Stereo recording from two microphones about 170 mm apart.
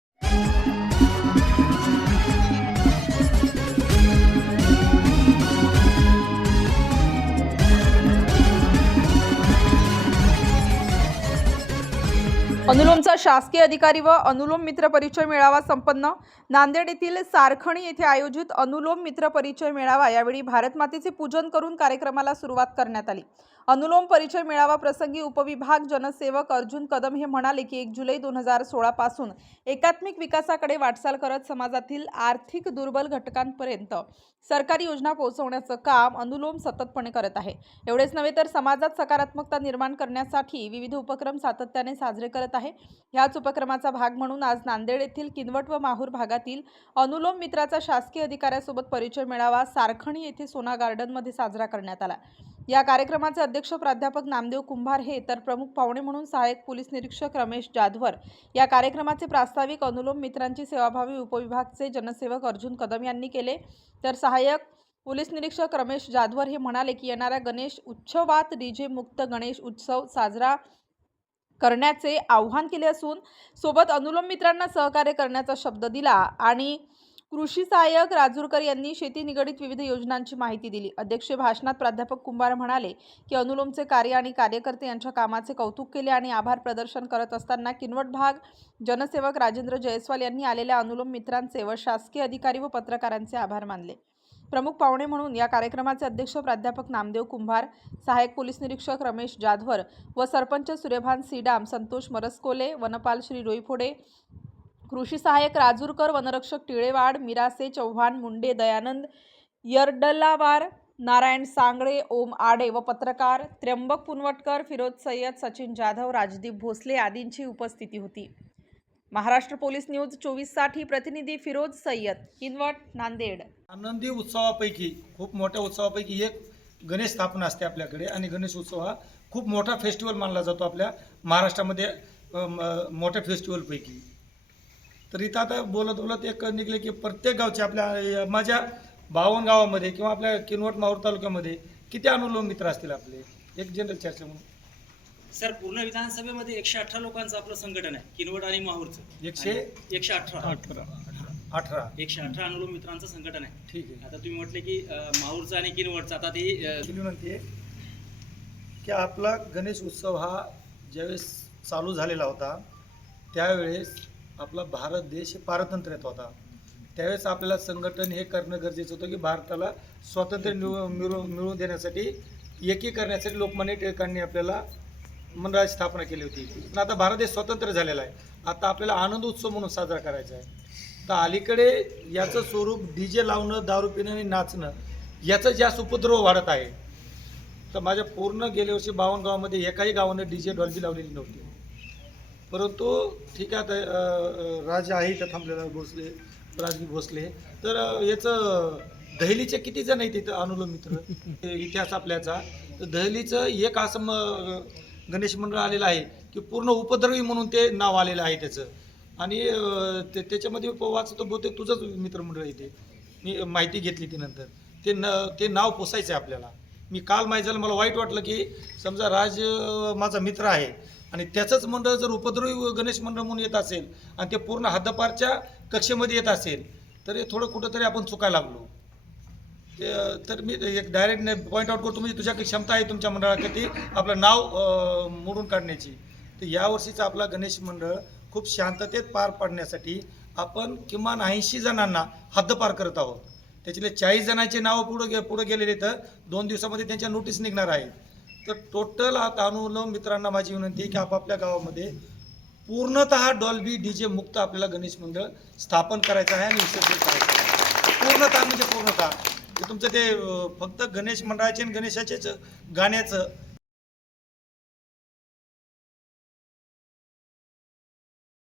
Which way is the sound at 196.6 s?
5° right (ahead or behind).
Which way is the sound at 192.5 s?
Centre (ahead or behind).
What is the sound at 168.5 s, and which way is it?
A man's voice, 20° right (ahead or behind).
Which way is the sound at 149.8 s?
55° right (ahead or behind).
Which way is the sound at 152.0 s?
55° right (ahead or behind).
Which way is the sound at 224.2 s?
Centre (ahead or behind).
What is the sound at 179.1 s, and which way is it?
A man's voice, 5° left (ahead or behind).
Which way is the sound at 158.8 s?
5° left (ahead or behind).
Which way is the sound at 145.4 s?
55° right (ahead or behind).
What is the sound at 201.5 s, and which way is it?
A man's voice, centre (ahead or behind).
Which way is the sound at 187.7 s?
Centre (ahead or behind).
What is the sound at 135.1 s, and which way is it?
A man's voice, 5° left (ahead or behind).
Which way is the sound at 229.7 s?
5° left (ahead or behind).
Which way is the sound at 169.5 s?
Centre (ahead or behind).